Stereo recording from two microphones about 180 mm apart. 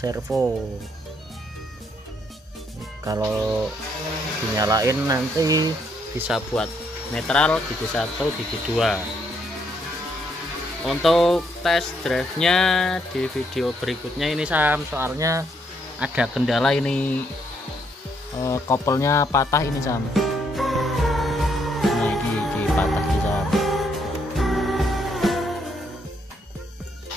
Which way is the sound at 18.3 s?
15° left (ahead or behind).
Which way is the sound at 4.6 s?
20° right (ahead or behind).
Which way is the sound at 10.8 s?
Centre (ahead or behind).